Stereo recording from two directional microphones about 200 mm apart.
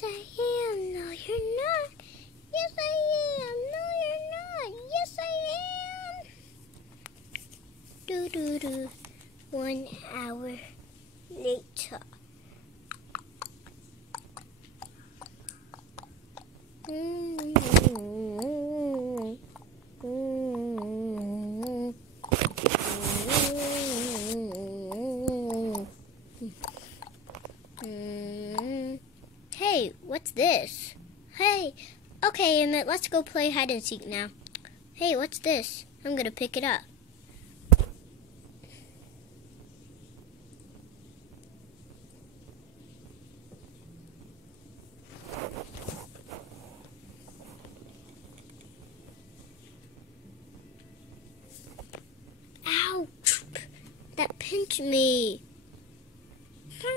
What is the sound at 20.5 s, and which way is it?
Humming, centre (ahead or behind).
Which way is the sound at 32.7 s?
25° left (ahead or behind).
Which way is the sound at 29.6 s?
15° left (ahead or behind).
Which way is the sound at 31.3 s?
15° left (ahead or behind).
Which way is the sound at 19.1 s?
Centre (ahead or behind).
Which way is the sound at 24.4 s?
5° left (ahead or behind).